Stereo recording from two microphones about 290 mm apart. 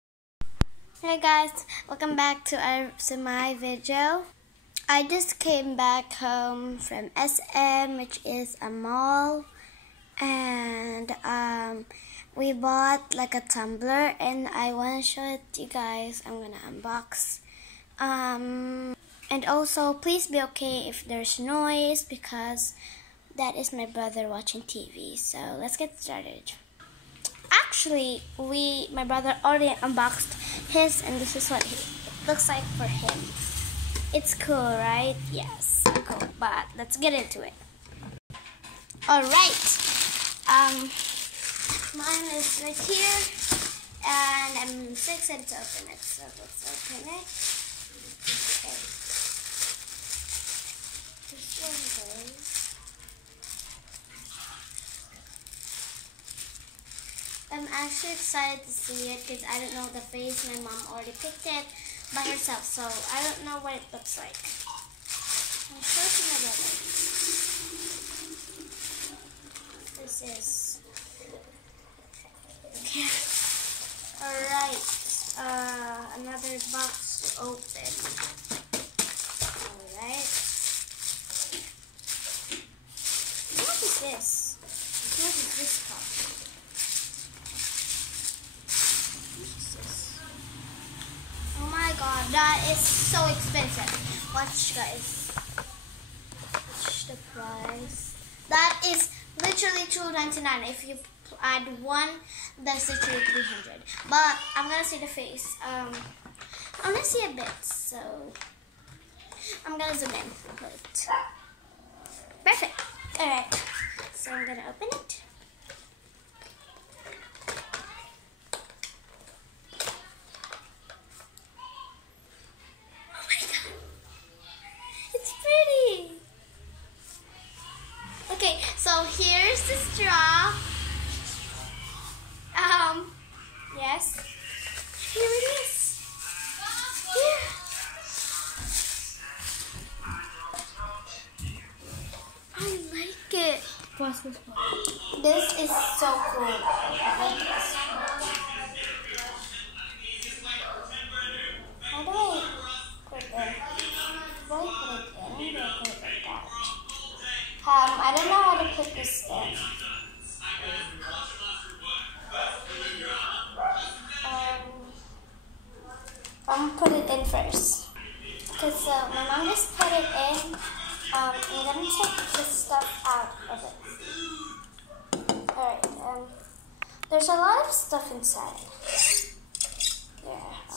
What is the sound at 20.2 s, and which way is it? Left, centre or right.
A woman's voice, left.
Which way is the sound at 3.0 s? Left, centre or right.
Centre.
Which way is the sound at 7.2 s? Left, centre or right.
Centre.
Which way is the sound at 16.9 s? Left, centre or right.
Centre.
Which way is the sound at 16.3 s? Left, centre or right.
Left.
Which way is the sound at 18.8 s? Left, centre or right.
Left.